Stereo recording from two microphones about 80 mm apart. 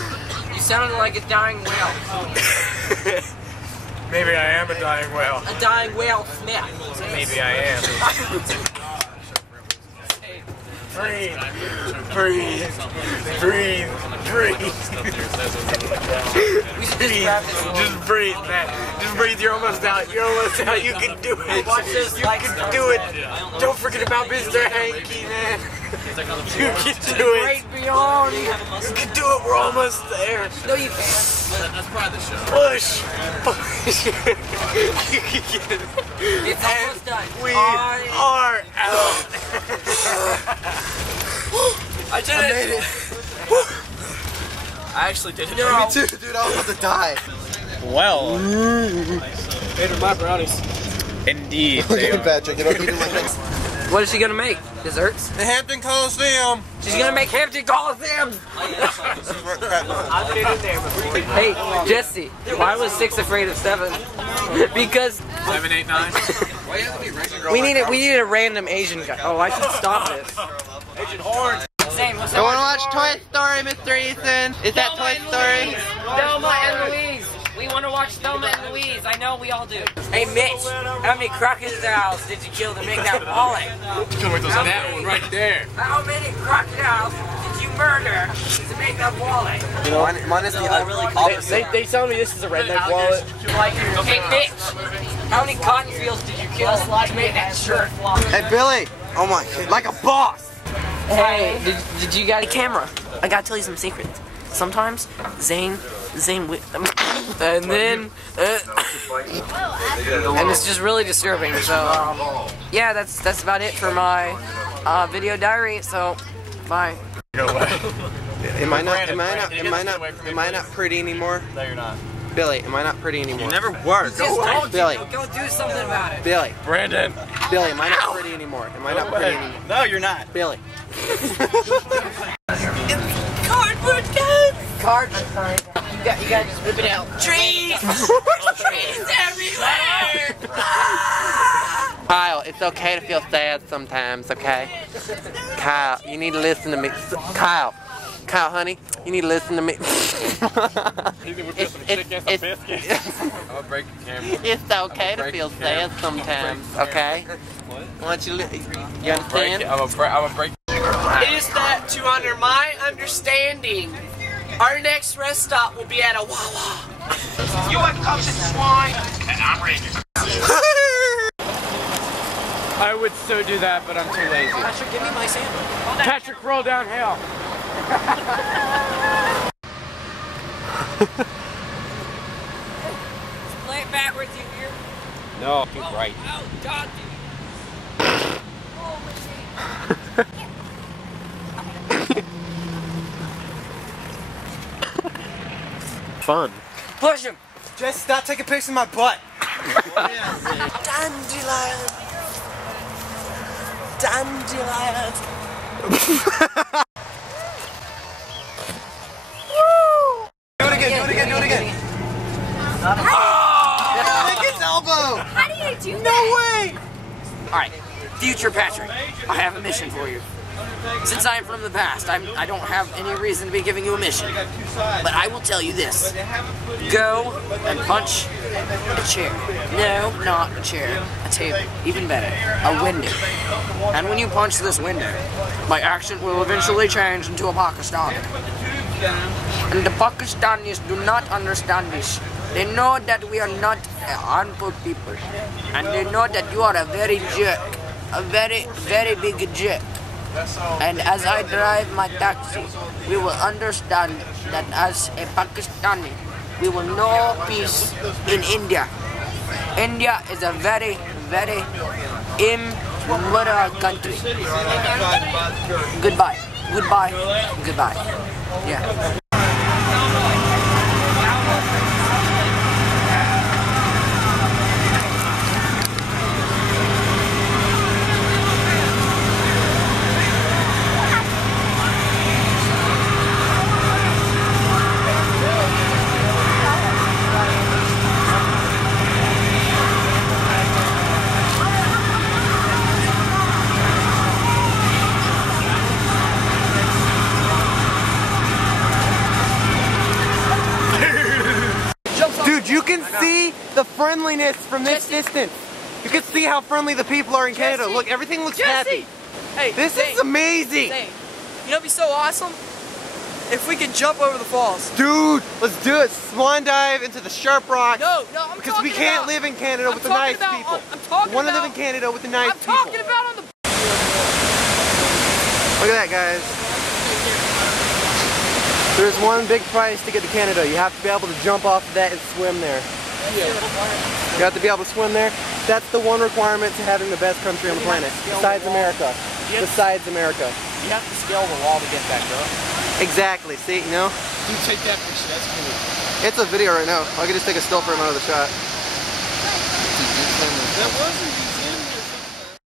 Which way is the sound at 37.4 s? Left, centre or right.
Centre.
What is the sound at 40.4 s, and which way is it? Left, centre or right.
Vehicle, centre.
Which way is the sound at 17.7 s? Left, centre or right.
Centre.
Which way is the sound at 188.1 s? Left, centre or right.
Centre.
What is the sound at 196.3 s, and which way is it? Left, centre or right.
Speech, centre.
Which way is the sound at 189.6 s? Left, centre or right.
Centre.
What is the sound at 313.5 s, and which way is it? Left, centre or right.
Speech, centre.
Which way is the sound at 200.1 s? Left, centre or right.
Centre.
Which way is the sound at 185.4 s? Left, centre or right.
Centre.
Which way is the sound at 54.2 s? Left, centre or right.
Centre.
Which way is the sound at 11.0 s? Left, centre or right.
Centre.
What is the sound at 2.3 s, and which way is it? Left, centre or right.
Speech, centre.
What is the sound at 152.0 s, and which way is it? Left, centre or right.
Speech, centre.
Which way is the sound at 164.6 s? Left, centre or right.
Centre.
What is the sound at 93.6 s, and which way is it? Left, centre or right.
Speech, centre.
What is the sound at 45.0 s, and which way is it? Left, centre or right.
A man's voice, centre.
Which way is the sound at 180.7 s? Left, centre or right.
Centre.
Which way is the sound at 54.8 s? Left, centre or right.
Centre.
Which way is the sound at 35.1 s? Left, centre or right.
Centre.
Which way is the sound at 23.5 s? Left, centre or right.
Centre.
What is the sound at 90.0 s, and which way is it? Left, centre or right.
A man's voice, centre.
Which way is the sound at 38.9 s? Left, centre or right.
Centre.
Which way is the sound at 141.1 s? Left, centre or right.
Centre.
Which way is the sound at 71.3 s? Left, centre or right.
Centre.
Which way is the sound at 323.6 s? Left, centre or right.
Centre.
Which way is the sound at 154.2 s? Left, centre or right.
Centre.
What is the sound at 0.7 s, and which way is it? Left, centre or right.
Speech, centre.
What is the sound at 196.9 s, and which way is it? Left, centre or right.
Speech, centre.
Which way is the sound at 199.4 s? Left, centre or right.
Centre.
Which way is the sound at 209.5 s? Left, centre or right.
Centre.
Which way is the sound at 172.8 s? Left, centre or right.
Left.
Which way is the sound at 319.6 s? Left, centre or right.
Centre.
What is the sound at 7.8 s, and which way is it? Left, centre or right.
Speech, centre.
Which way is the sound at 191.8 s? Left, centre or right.
Centre.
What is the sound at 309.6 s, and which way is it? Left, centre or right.
Speech, centre.